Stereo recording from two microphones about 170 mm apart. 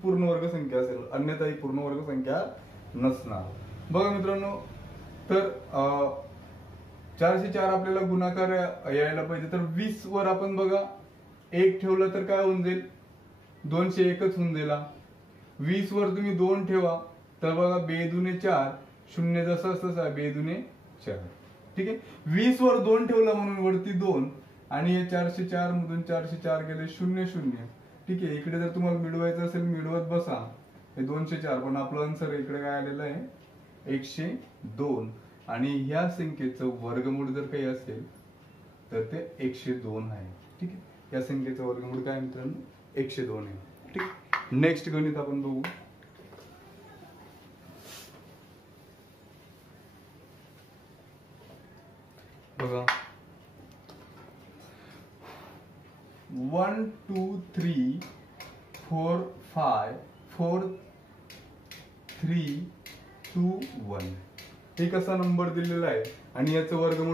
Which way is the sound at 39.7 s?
5° right (ahead or behind).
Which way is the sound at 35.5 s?
Centre (ahead or behind).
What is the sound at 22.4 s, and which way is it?
Speech, 10° left (ahead or behind).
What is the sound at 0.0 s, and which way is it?
A man's voice, 15° left (ahead or behind).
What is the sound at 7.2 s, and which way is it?
A man's voice, 5° left (ahead or behind).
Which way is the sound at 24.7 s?
10° left (ahead or behind).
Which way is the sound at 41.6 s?
25° left (ahead or behind).